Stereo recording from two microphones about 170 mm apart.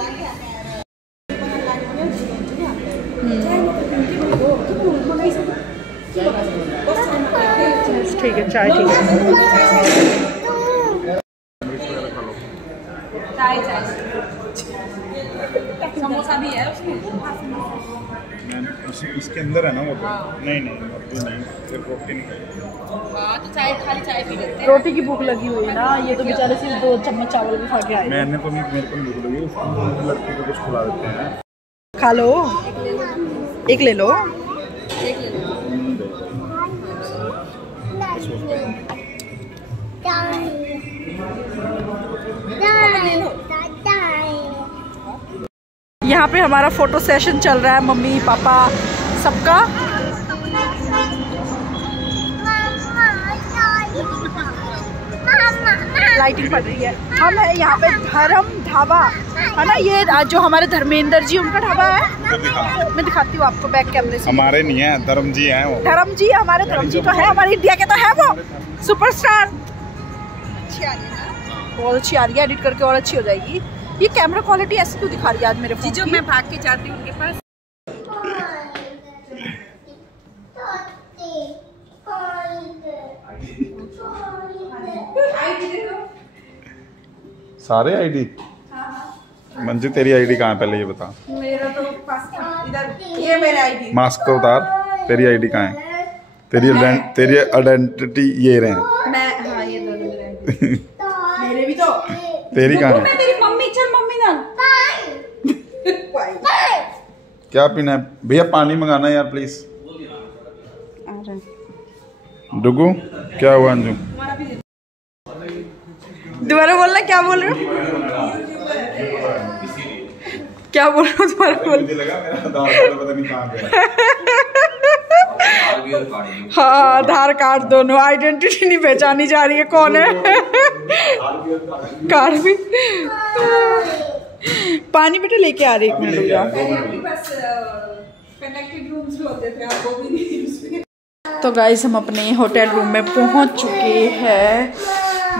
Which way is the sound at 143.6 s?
30° left (ahead or behind).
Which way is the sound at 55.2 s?
10° left (ahead or behind).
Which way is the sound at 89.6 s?
5° left (ahead or behind).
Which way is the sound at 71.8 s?
15° right (ahead or behind).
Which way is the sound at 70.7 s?
80° left.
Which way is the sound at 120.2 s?
Centre (ahead or behind).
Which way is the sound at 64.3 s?
80° left.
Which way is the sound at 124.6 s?
15° left (ahead or behind).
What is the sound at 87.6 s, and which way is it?
Speech, 15° right (ahead or behind).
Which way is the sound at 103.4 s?
75° right (ahead or behind).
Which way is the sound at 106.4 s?
5° right (ahead or behind).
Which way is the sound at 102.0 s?
Centre (ahead or behind).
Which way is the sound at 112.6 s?
10° left (ahead or behind).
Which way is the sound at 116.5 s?
5° right (ahead or behind).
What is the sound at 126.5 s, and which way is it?
A woman's voice, 15° left (ahead or behind).